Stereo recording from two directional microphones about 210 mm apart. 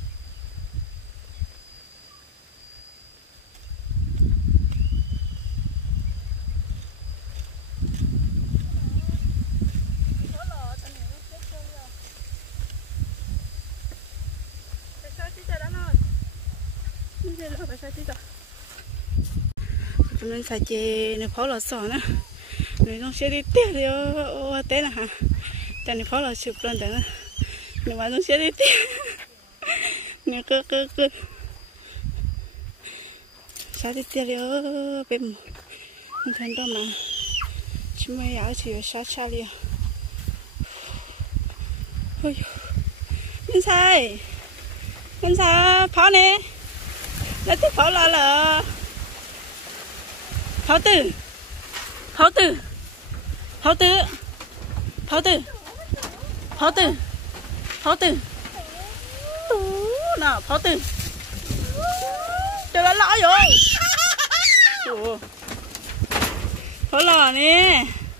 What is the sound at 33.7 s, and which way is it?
Speech, 35° right (ahead or behind).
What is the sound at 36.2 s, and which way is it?
Speech, 30° right (ahead or behind).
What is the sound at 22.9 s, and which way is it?
Speech, 30° right (ahead or behind).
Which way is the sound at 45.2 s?
35° right (ahead or behind).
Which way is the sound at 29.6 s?
35° right (ahead or behind).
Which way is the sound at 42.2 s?
35° right (ahead or behind).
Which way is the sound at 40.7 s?
35° right (ahead or behind).